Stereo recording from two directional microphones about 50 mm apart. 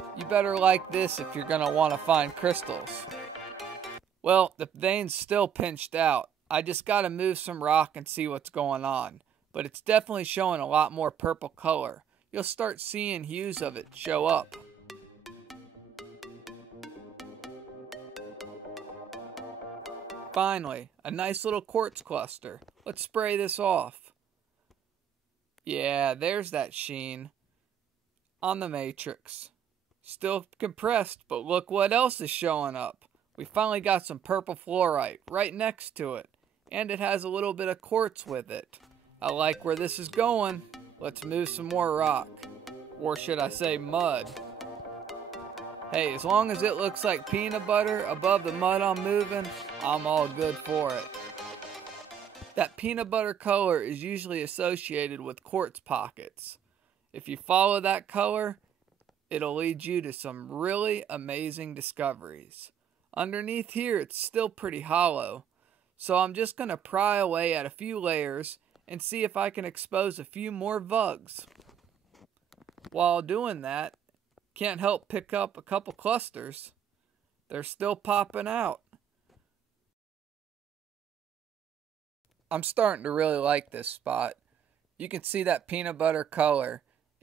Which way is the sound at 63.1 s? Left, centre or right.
Right.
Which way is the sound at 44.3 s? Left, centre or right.
Centre.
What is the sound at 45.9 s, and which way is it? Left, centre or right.
Speech, right.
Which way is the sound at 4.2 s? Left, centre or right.
Right.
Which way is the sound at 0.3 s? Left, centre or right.
Right.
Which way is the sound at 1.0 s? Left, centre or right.
Right.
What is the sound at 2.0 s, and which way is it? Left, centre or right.
Speech, right.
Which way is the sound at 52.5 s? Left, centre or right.
Right.